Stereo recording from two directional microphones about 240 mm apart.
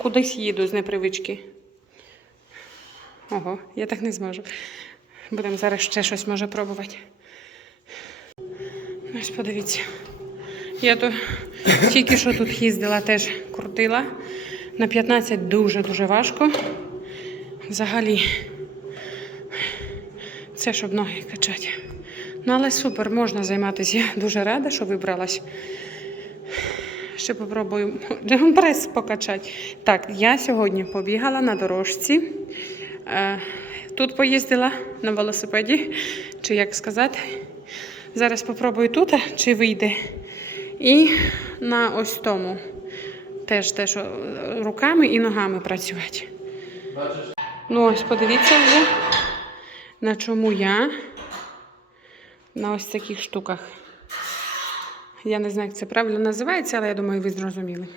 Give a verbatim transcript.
Кудись їду з непривички. Ого, я так не зможу. Будемо зараз ще щось може пробувати. Ось подивіться. Я то тільки що тут їздила, теж крутила. На п'ятнадцять дуже-дуже важко. Взагалі, це щоб ноги качати. Ну, але супер, можна займатися. Я дуже рада, що вибралась. Ще попробую прес покачати. Так, я сьогодні побігала на дорожці. Тут поїздила на велосипеді, чи як сказати. Зараз попробую тут, чи вийде. І на ось тому. Теж те, що руками і ногами працювати. Ну ось, подивіться вже, на чому я. На ось таких штуках. Я не знаю, як це правильно називається, але я думаю, ви зрозуміли.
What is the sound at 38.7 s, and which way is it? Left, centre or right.
A woman's voice, centre.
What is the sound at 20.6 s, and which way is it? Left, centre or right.
A woman's voice, centre.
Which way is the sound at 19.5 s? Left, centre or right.
Centre.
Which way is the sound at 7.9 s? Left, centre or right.
Centre.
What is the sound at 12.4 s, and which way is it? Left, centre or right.
A man's voice, centre.